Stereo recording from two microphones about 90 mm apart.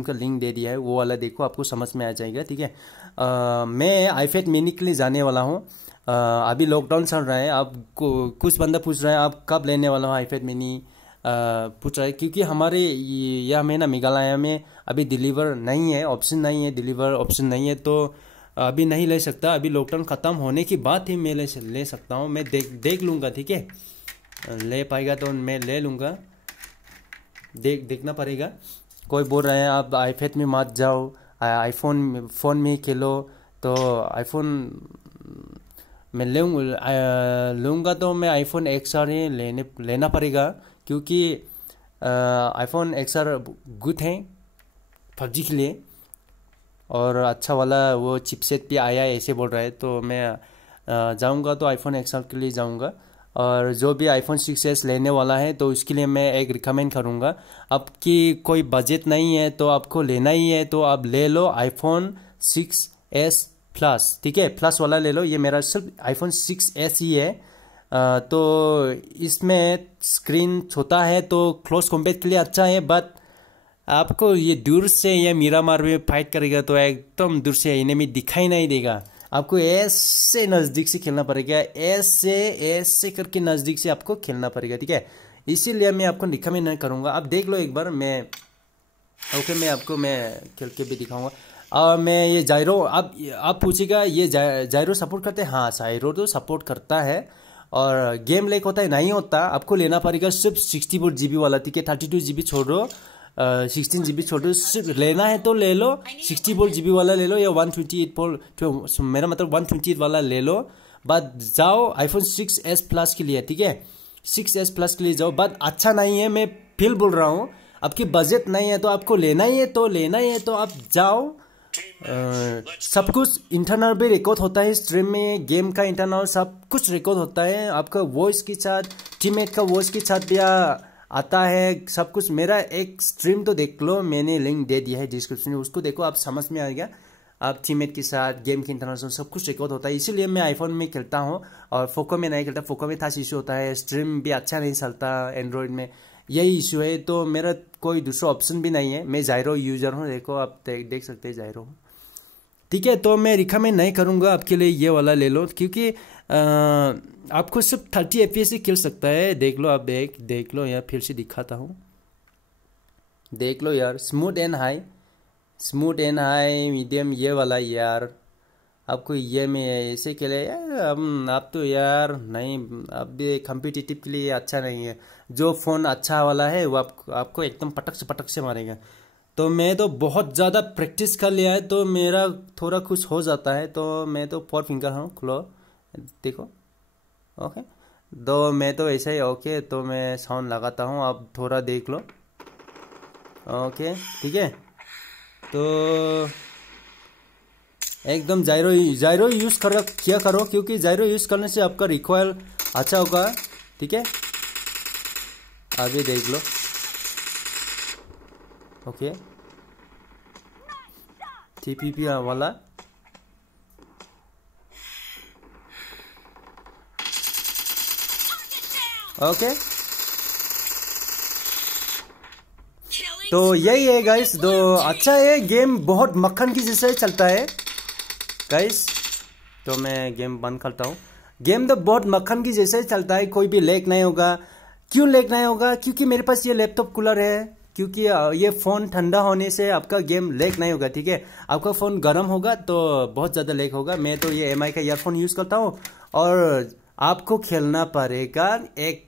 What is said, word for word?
का लिंक दे दिया है, वो वाला देखो, आपको समझ में आ जाएगा। ठीक है, आ, मैं आईपैड मिनी के लिए जाने वाला हूँ। अभी लॉकडाउन चल रहा है, आप कुछ बंदा पूछ रहे हैं आप कब लेने वाला हो आईपैड मिनी, पूछ रहा है, क्योंकि हमारे यह में ना मेघालय में अभी डिलीवर नहीं है, ऑप्शन नहीं है, डिलीवर ऑप्शन नहीं है, तो अभी नहीं ले सकता। अभी लॉकडाउन ख़त्म होने की बात ही मैं ले ले सकता हूँ, मैं देख देख लूँगा। ठीक है, ले पाएगा तो मैं ले लूँगा, देख देखना पड़ेगा। कोई बोल रहे हैं आप आईपैड में मत जाओ, आईफोन फ़ोन में ही खेलो, तो आईफोन मैं ले लूँगा तो मैं आईफोन एक्स आर ही लेने लेना पड़ेगा, क्योंकि आईफोन एक्स आर गुड है पबजी के लिए, और अच्छा वाला वो चिपसेट भी आया है ऐसे बोल रहा है, तो मैं जाऊँगा तो आईफोन एक्स आर के लिए जाऊँगा। और जो भी आईफोन सिक्स एस लेने वाला है तो उसके लिए मैं एक रिकमेंड करूँगा, आपकी कोई बजट नहीं है तो आपको लेना ही है तो आप ले लो आईफोन सिक्स एस प्लस। ठीक है, प्लस वाला ले लो, ये मेरा सिर्फ आईफोन सिक्स एस ही है। आ, तो इसमें स्क्रीन छोटा है तो क्लोज कॉम्बैट के लिए अच्छा है, बट आपको ये दूर से या मिरामार में फाइट करेगा तो एकदम दूर से एनिमी दिखाई नहीं देगा, आपको ऐसे नज़दीक से खेलना पड़ेगा, ऐसे ऐसे करके नज़दीक से आपको खेलना पड़ेगा। ठीक है, इसीलिए मैं आपको रिकमेंड नहीं करूँगा, आप देख लो एक बार। मैं ओके मैं आपको मैं खेल के भी दिखाऊँगा। और मैं ये जायरो, आप आप पूछेगा ये जायरो सपोर्ट करते हैं? हाँ, जायरो तो सपोर्ट करता है, और गेम लेक होता है नहीं होता, आपको लेना पड़ेगा सिर्फ सिक्सटी फोर जी बी वाला। ठीक है, थर्टी टू जी बी छोड़ो, सिक्सटीन जी बी छोड़ो, सिर्फ लेना है तो ले लो, सिक्सटी फोर जी बी वाला ले लो, या वन ट्वेंटी एट फोर मेरा मतलब वन ट्वेंटी एट वाला ले लो, बट जाओ आईफोन सिक्स एस प्लस के लिए। ठीक है, सिक्स एस प्लस के लिए जाओ, बट अच्छा नहीं है, मैं फिर बोल रहा हूँ, आपकी बजट नहीं है तो आपको लेना ही है तो लेना ही है तो आप जाओ। Uh, सब कुछ इंटरनल भी रिकॉर्ड होता है स्ट्रीम में, गेम का इंटरनल सब कुछ रिकॉर्ड होता है, आपका वॉइस के साथ, टीममेट का वॉइस के साथ भी आता है सब कुछ। मेरा एक स्ट्रीम तो देख लो, मैंने लिंक दे दिया है डिस्क्रिप्शन में, उसको देखो, आप समझ में आएगा। आप टीममेट के साथ गेम के इंटरनल सब कुछ रिकॉर्ड होता है, इसीलिए मैं आईफोन में खेलता हूँ और फोको में नहीं खेलता। फोको में था इशू होता है, स्ट्रीम भी अच्छा नहीं चलता एंड्रॉयड में, यही इशू है, तो मेरा कोई दूसरा ऑप्शन भी नहीं है। मैं जायरो यूजर हूँ, देखो आप देख देख सकते हैं जायरो हूँ। ठीक है, तो मैं रिकमेंड नहीं करूँगा आपके लिए, ये वाला ले लो, क्योंकि आ, आपको सिर्फ थर्टी एफ पी एस ही खेल सकता है। देख लो आप, देख देख लो यार, फिर से दिखाता हूँ, देख लो यार, smooth and high, smooth and high, medium, ये वाला यार आपको ये में ऐसे खेले यार। आप तो यार नहीं, अब भी कम्पिटिटिव के लिए अच्छा नहीं है। जो फ़ोन अच्छा वाला है वो आप, आपको एकदम पटक से पटक से मारेगा। तो मैं तो बहुत ज़्यादा प्रैक्टिस कर लिया है, तो मेरा थोड़ा कुछ हो जाता है, तो मैं तो फोर फिंगर हूँ, खुलो देखो, ओके। तो मैं तो ऐसा ही, ओके, तो मैं साउंड लगाता हूँ, आप थोड़ा देख लो, ओके। ठीक है, तो एकदम जायरो जायरो यूज़ कर किया करो, क्योंकि जायरो यूज़ करने से आपका रिकॉइल अच्छा होगा। ठीक है, आगे देख लो, ओके। टी पी पी वाला, ओके। तो यही है गाइस, तो अच्छा है, गेम बहुत मक्खन की जैसे चलता है गाइस। तो मैं गेम बंद करता हूँ। गेम तो बहुत मक्खन की जैसे चलता है, कोई भी लैग नहीं होगा। क्यों लैग नहीं होगा? क्योंकि मेरे पास ये लैपटॉप कूलर है, क्योंकि ये फ़ोन ठंडा होने से आपका गेम लैग नहीं होगा। ठीक है, आपका फ़ोन गर्म होगा तो बहुत ज़्यादा लैग होगा। मैं तो ये एम आई का ईयरफोन यूज़ करता हूँ, और आपको खेलना पड़ेगा एक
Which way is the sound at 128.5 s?
35° left (ahead or behind).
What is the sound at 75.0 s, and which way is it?
Speech, 90° left.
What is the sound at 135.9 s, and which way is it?
Speech, 45° left (ahead or behind).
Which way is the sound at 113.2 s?
75° left (ahead or behind).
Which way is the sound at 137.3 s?
30° left (ahead or behind).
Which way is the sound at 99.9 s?
70° left (ahead or behind).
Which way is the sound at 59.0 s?
90° left.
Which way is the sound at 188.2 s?
35° left (ahead or behind).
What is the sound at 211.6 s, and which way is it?
Speech, 40° left (ahead or behind).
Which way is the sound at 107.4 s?
80° left.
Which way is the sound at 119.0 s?
85° left.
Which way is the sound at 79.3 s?
50° left (ahead or behind).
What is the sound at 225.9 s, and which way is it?
Speech, 45° left (ahead or behind).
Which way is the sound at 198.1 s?
80° left.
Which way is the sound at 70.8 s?
70° left (ahead or behind).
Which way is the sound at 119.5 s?
50° left (ahead or behind).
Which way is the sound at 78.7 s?
75° left (ahead or behind).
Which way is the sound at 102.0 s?
80° left.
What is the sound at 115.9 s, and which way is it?
Speech, 60° left (ahead or behind).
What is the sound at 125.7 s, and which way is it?
Speech, 30° left (ahead or behind).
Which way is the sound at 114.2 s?
80° left.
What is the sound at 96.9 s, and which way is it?
Speech, 50° left (ahead or behind).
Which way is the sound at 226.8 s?
15° left (ahead or behind).